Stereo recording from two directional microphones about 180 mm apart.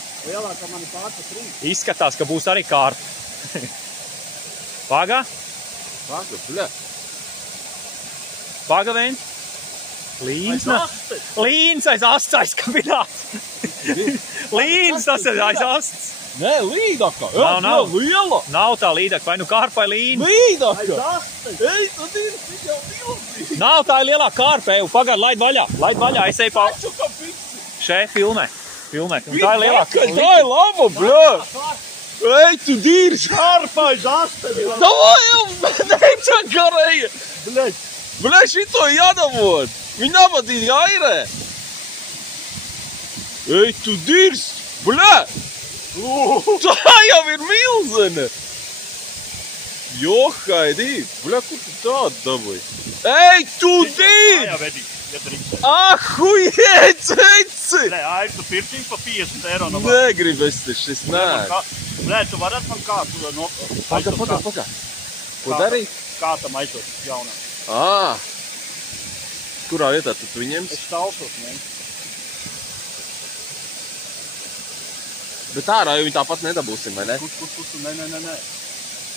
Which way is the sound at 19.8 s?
20° right (ahead or behind).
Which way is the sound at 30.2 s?
35° right (ahead or behind).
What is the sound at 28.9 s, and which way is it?
A man's voice, 10° right (ahead or behind).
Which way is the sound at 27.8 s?
10° right (ahead or behind).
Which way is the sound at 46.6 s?
5° right (ahead or behind).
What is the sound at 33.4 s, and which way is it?
Speech, 20° right (ahead or behind).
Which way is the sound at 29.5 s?
20° right (ahead or behind).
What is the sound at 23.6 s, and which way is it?
Speech, 20° right (ahead or behind).